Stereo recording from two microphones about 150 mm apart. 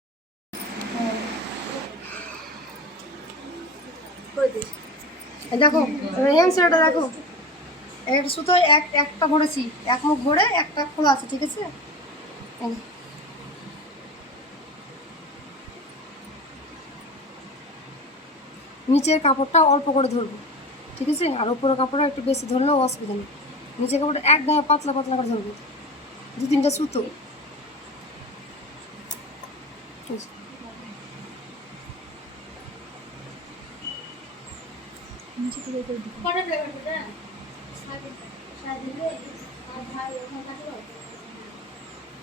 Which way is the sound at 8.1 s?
40° left (ahead or behind).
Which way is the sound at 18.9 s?
45° left (ahead or behind).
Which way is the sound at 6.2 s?
20° left (ahead or behind).